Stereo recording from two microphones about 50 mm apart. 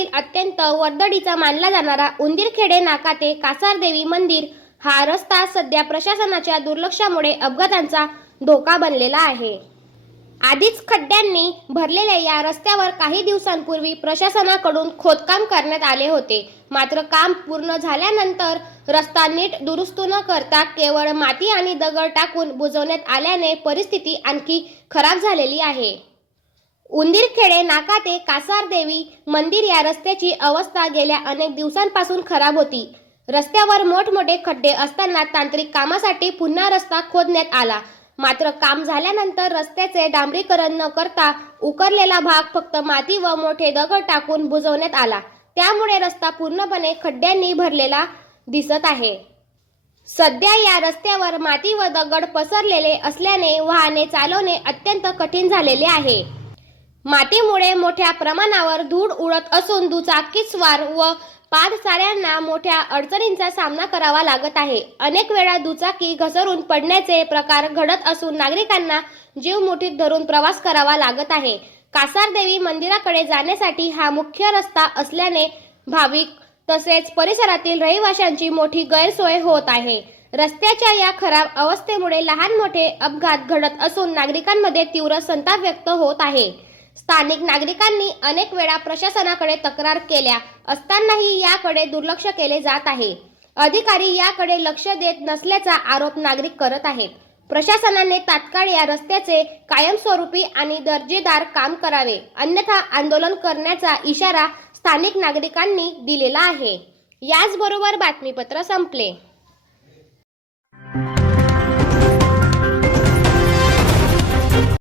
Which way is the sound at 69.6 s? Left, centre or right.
Right.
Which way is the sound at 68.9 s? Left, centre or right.
Right.